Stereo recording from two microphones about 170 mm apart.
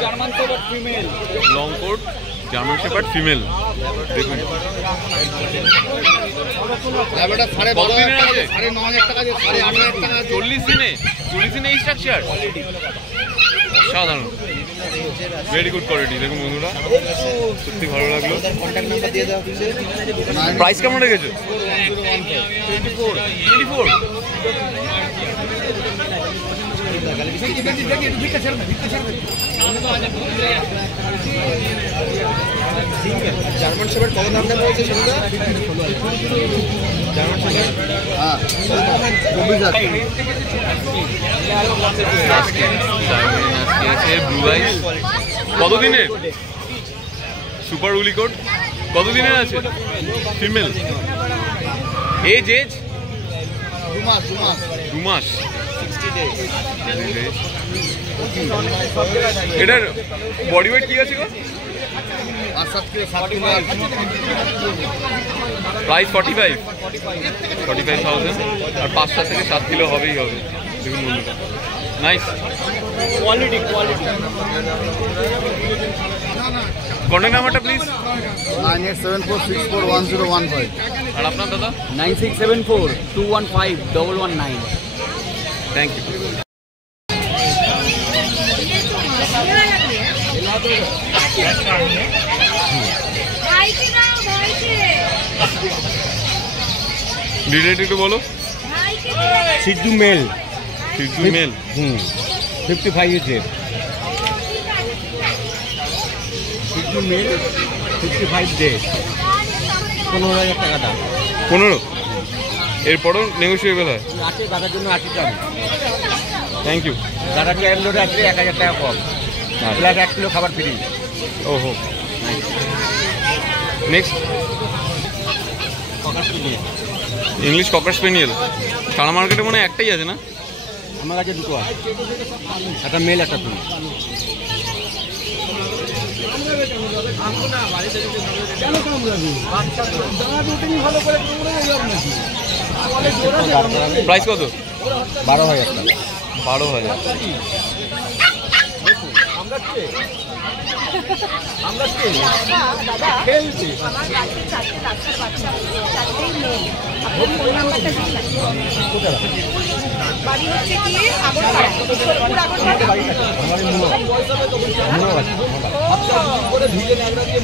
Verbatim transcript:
German shepherd female, long coat German shepherd female. দেখুন ল্যাবটা সাড়ে বারো হাজার টাকা, সাড়ে ন হাজার টাকা, সাড়ে আট হাজার টাকা, চল্লিশ দিনে চল্লিশ দিনে স্ট্রাকচার সাধারণ ভেরি গুড কোয়ালিটি। দেখুন বন্ধুরা সত্যি ভালো লাগলো। কন্ট্যাক্ট নাম্বার দিয়ে দেওয়া হয়েছে। প্রাইস কেমন রেখেছো? Twenty four twenty four German shepherd কত দাম দেওয়া হয়েছে? সেটা জার্মান শেপার্ড হ্যাঁ চব্বিশ হাজার। ব্লু আইস কতদিনের? সুপার উলি কোট কতদিনের আছে? ফিমেল। এজ এজ দু মাস দু মাস দু মাস এটার বডি ওয়েট কি আছে গো? Price forty five forty five thousand আর পাঁচ সাত থেকে সাত কিলো হবেই হবে। দেখুন বন্ধুরা নাইস কোয়ালিটি কোয়ালিটি। কন্ট্যাক্ট নাম্বারটা please. Nine eight seven four six four one zero one five. আর আপনার দাদা? Nine six seven four two one five double one nine. Thank you. Detail একটু বলো। সিদ্ধু মেল, সিদ্ধু মেল হুম fifty five এজের Sindhu mail fifty five days পনেরো হাজার টাকা দাম। পনেরো এরপরও নেগোসিয়েবল হয়? আছে দাদার জন্য আশি টাকা। Thank you. দাদা কি লোডে আসলে এক হাজার টাকা কম, প্লাস এক কিলো খাবার ফ্রি। ওহো নেক্সট ইংলিশ ককার স্পেনিয়েল। সারা মার্কেটে মনে হয় একটাই আছে না? আমার কাছে দুটো আছে, একটা মেল একটা ফিমেল। প্রাইস কত? বারো হাজার টাকা। বারো হাজার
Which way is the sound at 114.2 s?
30° left (ahead or behind).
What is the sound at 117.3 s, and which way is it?
A man's voice, 30° left (ahead or behind).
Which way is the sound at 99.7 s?
90° left.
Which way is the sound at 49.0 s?
5° left (ahead or behind).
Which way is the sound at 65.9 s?
10° left (ahead or behind).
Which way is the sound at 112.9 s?
5° left (ahead or behind).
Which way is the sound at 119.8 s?
20° left (ahead or behind).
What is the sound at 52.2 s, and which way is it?
Speech, 5° left (ahead or behind).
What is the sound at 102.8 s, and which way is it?
Speech, 75° left (ahead or behind).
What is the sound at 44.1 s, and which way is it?
A man's voice, 5° left (ahead or behind).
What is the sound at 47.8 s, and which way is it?
Vehicle, 5° left (ahead or behind).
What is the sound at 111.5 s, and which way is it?
Speech, 10° left (ahead or behind).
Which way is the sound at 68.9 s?
10° left (ahead or behind).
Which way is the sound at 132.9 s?
60° left (ahead or behind).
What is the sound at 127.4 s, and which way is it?
Speech, centre (ahead or behind).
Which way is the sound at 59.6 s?
10° left (ahead or behind).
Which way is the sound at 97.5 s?
5° right (ahead or behind).